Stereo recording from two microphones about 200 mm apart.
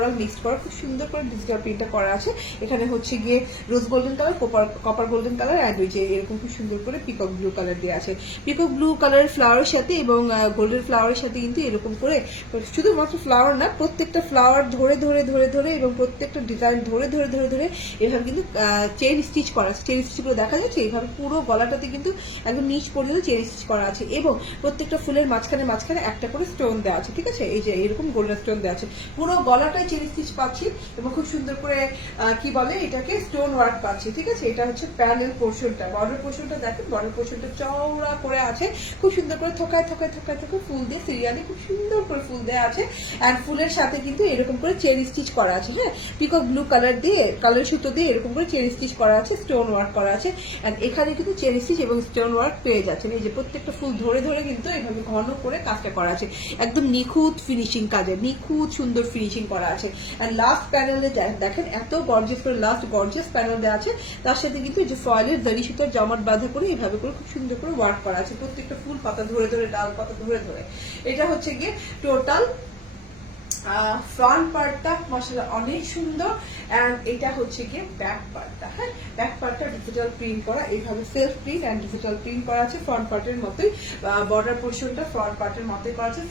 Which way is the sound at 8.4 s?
30° left (ahead or behind).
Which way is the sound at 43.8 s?
25° left (ahead or behind).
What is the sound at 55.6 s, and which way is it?
Speech, 25° left (ahead or behind).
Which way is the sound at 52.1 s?
25° left (ahead or behind).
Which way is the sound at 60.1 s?
25° left (ahead or behind).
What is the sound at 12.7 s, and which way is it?
A woman's voice, 30° left (ahead or behind).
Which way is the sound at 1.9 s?
30° left (ahead or behind).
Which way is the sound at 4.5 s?
25° left (ahead or behind).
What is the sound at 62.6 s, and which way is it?
Speech, 25° left (ahead or behind).